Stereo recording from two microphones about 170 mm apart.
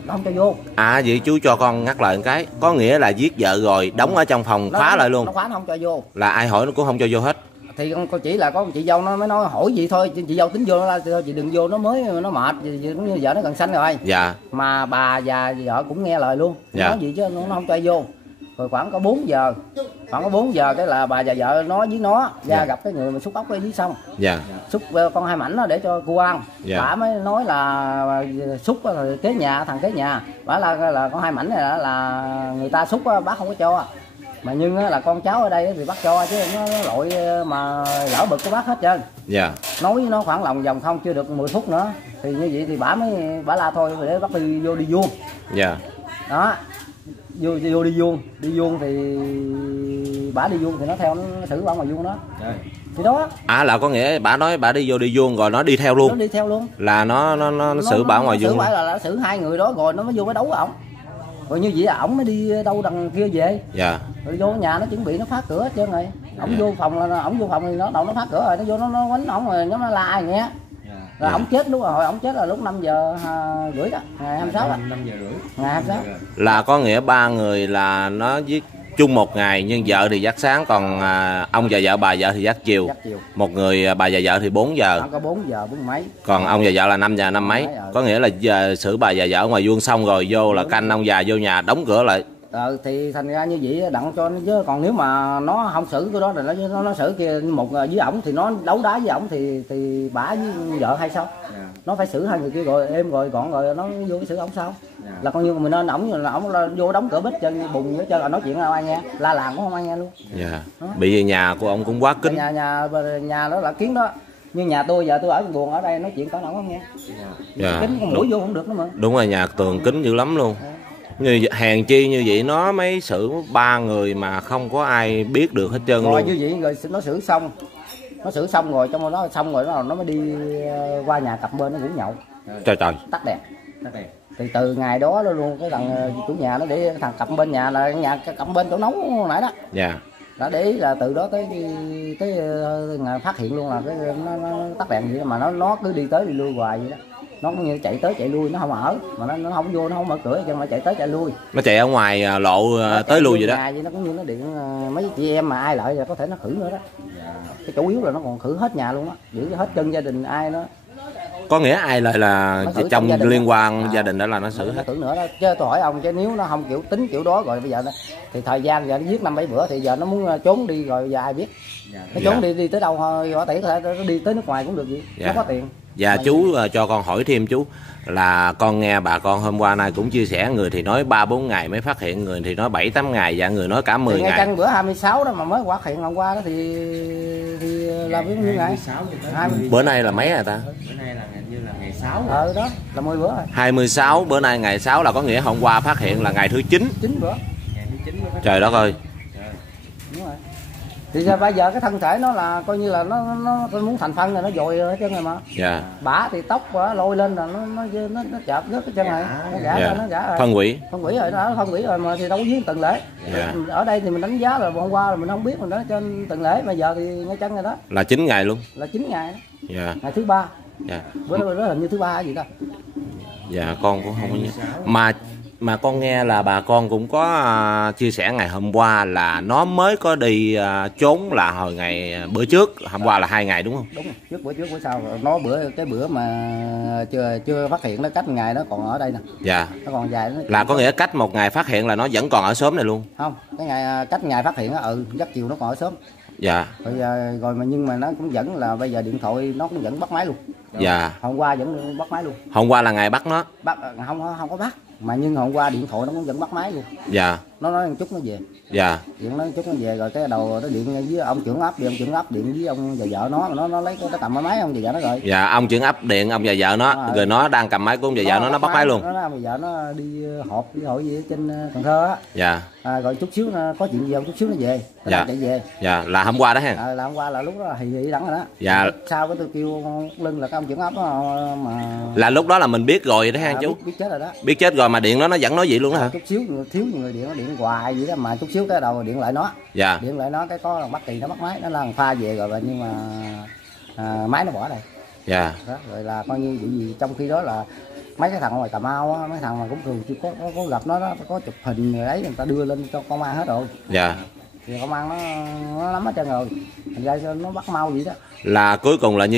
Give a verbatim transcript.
Không cho vô. À vậy chú cho con ngắt lời một cái, có nghĩa là giết vợ rồi đóng ở trong phòng, nó, khóa nó, lại luôn. Nó khóa nó không cho vô. Là ai hỏi nó cũng không cho vô hết. Thì con chỉ là có chị dâu nó mới nói hỏi gì thôi, chị dâu tính vô nó thôi, chị đừng vô nó mới nó mệt, cũng như vợ nó gần sanh rồi. Dạ. Mà bà và vợ cũng nghe lời luôn. Dạ. Nói gì chứ nó không cho vô. Rồi khoảng có bốn giờ, khoảng có bốn giờ cái là bà và vợ nói với nó ra dạ. gặp cái người mà xúc ốc ở dưới sông. Dạ. Xúc con hai mảnh đó để cho cô ăn. Dạ. Bà mới nói là xúc kế nhà, thằng kế nhà, bà là là con hai mảnh này là, là người ta xúc bác không có cho. Mà nhưng là con cháu ở đây thì bác cho chứ nó, nó lội mà lỡ bực của bác hết trơn. Dạ. Nói với nó khoảng lòng vòng không chưa được mười phút nữa thì như vậy thì bà mới bà la thôi để bác đi vô đi vuông. Dạ. Đó. Vô, vô đi vuông, đi vuông thì bả đi vuông thì nó theo nó xử bả ngoài vuông đó. Rồi. Thì đó. À là có nghĩa bả nói bả đi vô đi vuông rồi nó đi theo luôn. Nó đi theo luôn. Là nó nó nó, nó xử bả ngoài vuông. Xử bả là nó xử hai người đó rồi nó mới vô cái đấu với ổng. Rồi như vậy là ổng mới đi đâu đằng kia về. Dạ. Rồi vô nhà nó chuẩn bị nó phá cửa hết trơn rồi. Ổng dạ. vô phòng là ổng vô phòng thì nó đầu nó phá cửa rồi, nó vô nó nó quánh ổng rồi nó la ai nghe. Rồi dạ. ổng chết lúc rồi, ổng chết là lúc năm giờ rưỡi đó, ngày hai mươi sáu đó. năm giờ rưỡi. Ngày hai mươi sáu. Là có nghĩa ba người là nó giết chung một ngày nhưng vợ thì dắt sáng còn à, ông và vợ bà vợ thì dắt chiều. Dắt chiều. Một người bà và vợ thì bốn giờ. Nó có bốn giờ bốn mấy. Còn ông và vợ là năm giờ năm mấy. mấy có nghĩa là giờ xử bà và vợ ở ngoài vuông xong rồi vô là canh ông già vô nhà đóng cửa lại. Ờ thì thành ra như vậy đặng cho nó chứ còn nếu mà nó không xử cái đó rồi nó nó, nó xử kia một với ổng thì nó đấu đá với ổng thì thì bả với vợ hay sao? Yeah. Nó phải xử hai người kia rồi êm rồi gọn rồi nó vô cái xử ổng sao? Yeah. Là coi như mình nên ổng là ổng là vô đóng cửa bít chân bùng với chân là nói chuyện đâu ai nghe, la làng cũng không ai nghe luôn. Dạ. Yeah. Bị vì nhà của ông cũng quá kín. Nhà nhà nhà đó là kiến đó. Nhưng nhà tôi giờ tôi ở trong buồng ở đây nói chuyện có nào không nghe. Dạ. Yeah. Kính con mũi vô không được nữa mà. Đúng rồi, nhà tường kín dữ lắm luôn. Yeah. Như hàng chi như vậy nó mới xử ba người mà không có ai biết được hết trơn rồi luôn. Như vậy rồi nó xử xong, nó xử xong rồi trong đó xong rồi nó nó mới đi qua nhà cặp bên nó ngủ nhậu. Trời trời. Tắt đèn. Tắt đèn. Thì từ ngày đó luôn cái thằng chủ nhà nó để thằng cặp bên nhà là nhà cặp bên chỗ nấu nãy đó. Dạ. Đã để ý là từ đó tới tới ngày phát hiện luôn là cái nó, nó tắt đèn vậy mà nó nó cứ đi tới đi lui hoài vậy đó. Nó cũng như chạy tới chạy lui nó không ở mà nó, nó không vô nó không mở cửa cho nó chạy tới chạy lui, nó chạy ở ngoài lộ nó tới lui vậy đó. Vậy nó cũng như nó điện mấy chị em mà ai lợi là có thể nó khử nữa đó. Cái chủ yếu là nó còn khử hết nhà luôn á, giữ hết chân gia đình ai đó Có nghĩa ai lại là trong gia liên quan à, gia đình đó là nó xử hết. Tưởng nữa đó. Chứ tôi hỏi ông chứ nếu nó không kiểu tính kiểu đó rồi bây giờ nó, thì thời gian giờ nó giết năm bảy bữa thì giờ nó muốn trốn đi rồi giờ ai biết. Nó trốn dạ. đi đi tới đâu thôi, có tiền có thể nó đi tới nước ngoài cũng được gì. Dạ. Nó có tiền. Dạ. Mà chú vậy? Cho con hỏi thêm chú là con nghe bà con hôm qua nay cũng chia sẻ, người thì nói ba bốn ngày mới phát hiện, người thì nói bảy tám ngày, và người nói cả mười ngày. Căng bữa hai mươi sáu đó mà mới phát hiện hôm qua đó thì thì là biết nhiêu ngày? Bữa nay là mấy rồi ta? Bữa nay là như là ngày sáu. Ờ đó, là mười bữa rồi. hai mươi sáu bữa nay ngày sáu là có nghĩa hôm qua phát hiện là ngày thứ chín. chín bữa. Ngày thứ chín mới phát. Trời đất ơi. Đúng rồi. Thì bây giờ cái thân thể nó là coi như là nó nó, nó muốn thành phân rồi, nó dồi hết trơn rồi mà. Dạ. Bả thì tóc bả lôi lên là nó nó nó, nó chợp rớt cái chân này, nó gã dạ. nó gã rồi. Phân hủy. Phân hủy rồi, nó phân hủy rồi mà thì đâu có giết từng lễ. Dạ. Ở đây thì mình đánh giá là hôm qua là mình không biết, mình nói trên từng lễ, bây giờ thì ngay chân rồi đó. Là chín ngày luôn. Là chín ngày đó. Dạ. Ngày thứ ba. Dạ. Bữa đó, đó hình như thứ ba hay gì đó. Dạ con cũng không có nhớ. Mà Mà con nghe là bà con cũng có uh, chia sẻ ngày hôm qua là nó mới có đi uh, trốn là hồi ngày bữa trước, hôm qua là hai ngày đúng không? Đúng rồi, trước bữa trước bữa sau. Nó bữa cái bữa mà chưa chưa phát hiện nó cách một ngày nó còn ở đây nè. Dạ. Nó còn dài nó... Là có nghĩa cách một ngày phát hiện là nó vẫn còn ở xóm này luôn. Không, cái ngày cách ngày phát hiện á, ừ, giấc chiều nó còn ở xóm. Dạ. Rồi, rồi mà nhưng mà nó cũng vẫn là bây giờ điện thoại nó cũng vẫn bắt máy luôn. Dạ. Hôm qua vẫn bắt máy luôn. Hôm qua là ngày bắt nó. Bắt không không có bắt. Mà nhưng hôm qua điện thoại nó cũng vẫn bắt máy luôn. Dạ. Nó nói một chút nó về. Dạ. Điện nói một chút nó về rồi cái đầu nó điện với ông trưởng ấp, đi ông trưởng ấp điện với ông và vợ nó, nó nó lấy cái nó cầm máy ông và vợ nó rồi. Dạ, ông trưởng ấp điện ông và vợ nó, rồi, rồi nó đang cầm máy của ông và vợ nó, nó bắt máy luôn. Nó ông và vợ nó đi họp đi hội gì trên Cần Thơ á. Dạ. À, rồi chút xíu nó có chuyện gì không, chút xíu nó về. Nó dạ. chạy về. Dạ, là hôm qua đó ha. À, là hôm qua là lúc đó hì hì đắng rồi đó. Dạ. Sau cái tôi kêu lưng là cái ông trưởng ấp đó mà là lúc đó là mình biết rồi đó ha à, chú. Biết, biết chết rồi đó. Biết chết rồi mà điện nó nó vẫn nói vậy luôn đó hả? Chút xíu thiếu người điện nó điện hoài vậy đó, mà chút xíu cái đầu điện lại nó. Dạ. Điện lại nó cái có bắt kỳ nó bắt máy, nó là pha về rồi nhưng mà à, máy nó bỏ đây. Dạ. Đó, rồi là coi như bị gì trong khi đó là mấy cái thằng ở ngoài Cà Mau á, mấy thằng mà cũng thường chưa có, có, có gặp nó đó, có chụp hình rồi đấy, người ta đưa lên cho công an hết rồi. Dạ. Thì công an nó nó nắm hết trơn rồi, thành ra nó bắt mau vậy đó. Là cuối cùng là như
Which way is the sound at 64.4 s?
25° left (ahead or behind).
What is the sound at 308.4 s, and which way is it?
Speech, centre (ahead or behind).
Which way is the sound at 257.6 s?
25° left (ahead or behind).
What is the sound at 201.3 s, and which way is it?
Speech, 20° left (ahead or behind).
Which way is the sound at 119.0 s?
Centre (ahead or behind).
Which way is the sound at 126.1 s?
20° left (ahead or behind).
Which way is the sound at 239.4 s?
Centre (ahead or behind).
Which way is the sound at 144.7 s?
20° left (ahead or behind).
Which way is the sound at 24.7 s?
25° left (ahead or behind).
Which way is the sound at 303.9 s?
Centre (ahead or behind).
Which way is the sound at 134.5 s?
25° left (ahead or behind).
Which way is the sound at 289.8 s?
Centre (ahead or behind).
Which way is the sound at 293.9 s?
20° left (ahead or behind).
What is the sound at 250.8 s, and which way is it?
Speech, centre (ahead or behind).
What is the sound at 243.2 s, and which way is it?
A man's voice, 25° left (ahead or behind).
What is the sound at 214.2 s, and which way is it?
Speech, 20° left (ahead or behind).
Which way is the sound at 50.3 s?
20° left (ahead or behind).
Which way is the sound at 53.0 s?
20° left (ahead or behind).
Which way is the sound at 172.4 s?
30° left (ahead or behind).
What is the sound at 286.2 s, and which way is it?
Speech, 25° left (ahead or behind).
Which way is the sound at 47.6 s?
20° left (ahead or behind).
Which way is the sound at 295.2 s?
Centre (ahead or behind).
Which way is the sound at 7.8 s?
25° left (ahead or behind).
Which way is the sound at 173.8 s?
15° left (ahead or behind).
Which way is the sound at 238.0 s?
30° left (ahead or behind).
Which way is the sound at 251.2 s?
15° left (ahead or behind).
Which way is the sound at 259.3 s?
20° left (ahead or behind).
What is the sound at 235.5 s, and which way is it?
Speech, 30° left (ahead or behind).